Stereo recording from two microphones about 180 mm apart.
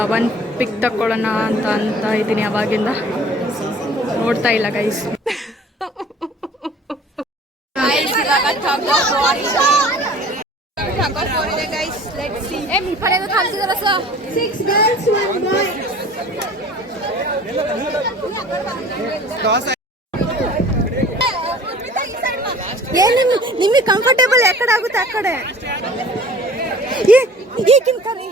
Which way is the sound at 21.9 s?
50° right (ahead or behind).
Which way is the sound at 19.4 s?
70° right (ahead or behind).